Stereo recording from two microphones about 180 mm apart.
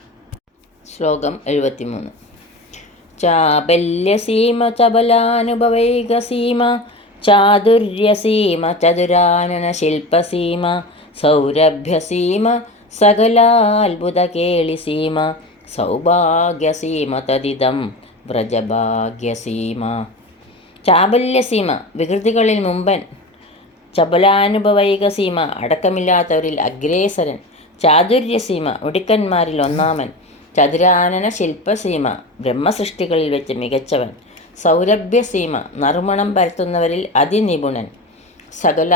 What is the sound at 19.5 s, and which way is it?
A woman's voice, 35° left (ahead or behind).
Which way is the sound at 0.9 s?
40° left (ahead or behind).